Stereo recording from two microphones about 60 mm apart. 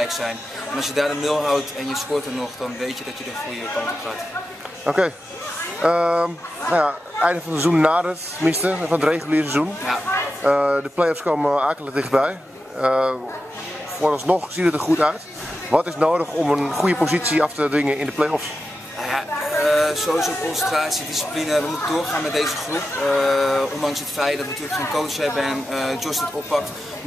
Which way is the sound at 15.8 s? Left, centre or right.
Centre.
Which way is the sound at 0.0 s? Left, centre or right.
Centre.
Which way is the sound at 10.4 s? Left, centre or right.
Centre.